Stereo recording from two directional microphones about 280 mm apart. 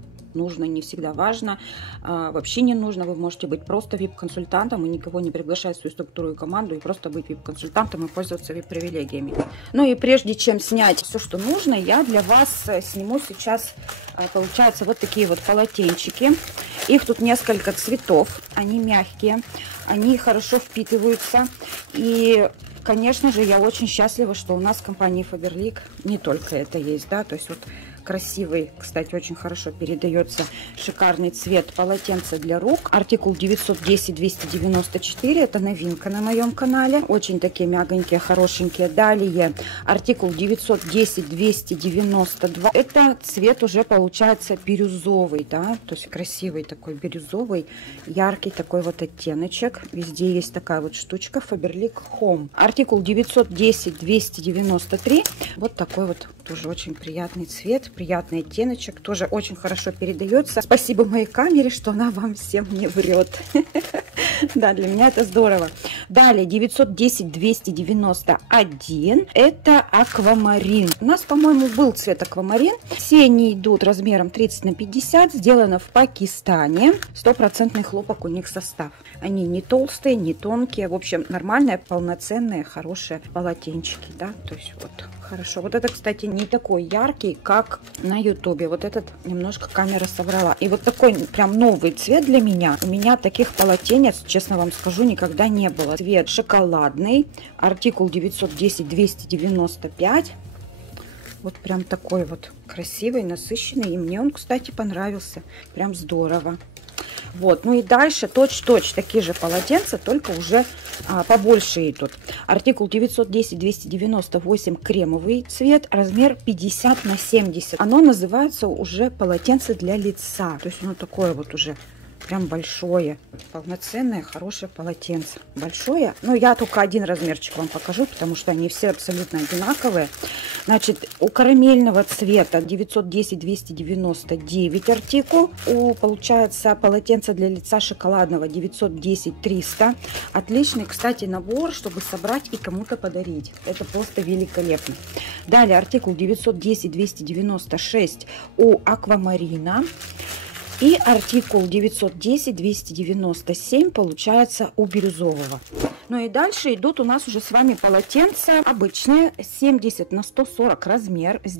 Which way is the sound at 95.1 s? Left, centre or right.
Right.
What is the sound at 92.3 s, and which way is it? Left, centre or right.
Speech, right.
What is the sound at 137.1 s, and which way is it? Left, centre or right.
Speech, right.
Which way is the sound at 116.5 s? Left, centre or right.
Right.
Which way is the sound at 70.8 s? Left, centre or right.
Centre.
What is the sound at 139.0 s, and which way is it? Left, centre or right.
Speech, right.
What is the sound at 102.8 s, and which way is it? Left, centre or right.
Speech, centre.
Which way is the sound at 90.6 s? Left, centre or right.
Right.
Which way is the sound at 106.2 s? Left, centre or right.
Right.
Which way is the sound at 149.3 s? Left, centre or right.
Right.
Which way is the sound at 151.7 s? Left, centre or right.
Right.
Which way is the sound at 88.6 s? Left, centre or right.
Centre.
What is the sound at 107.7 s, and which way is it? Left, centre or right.
Speech, centre.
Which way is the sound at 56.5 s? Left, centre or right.
Centre.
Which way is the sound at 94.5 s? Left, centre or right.
Right.